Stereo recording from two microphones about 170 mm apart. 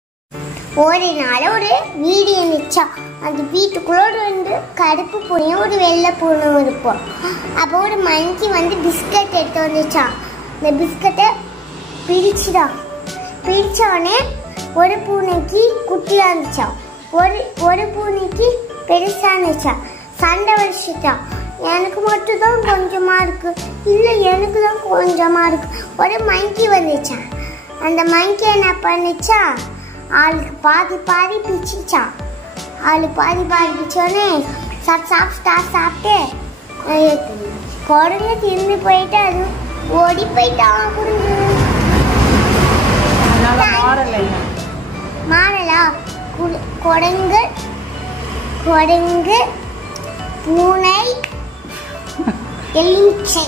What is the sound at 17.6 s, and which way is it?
A child's voice, centre (ahead or behind).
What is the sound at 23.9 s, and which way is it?
A child's voice, 15° left (ahead or behind).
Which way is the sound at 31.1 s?
20° left (ahead or behind).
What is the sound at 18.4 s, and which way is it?
Music, 10° left (ahead or behind).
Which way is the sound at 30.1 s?
15° left (ahead or behind).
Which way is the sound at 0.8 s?
15° left (ahead or behind).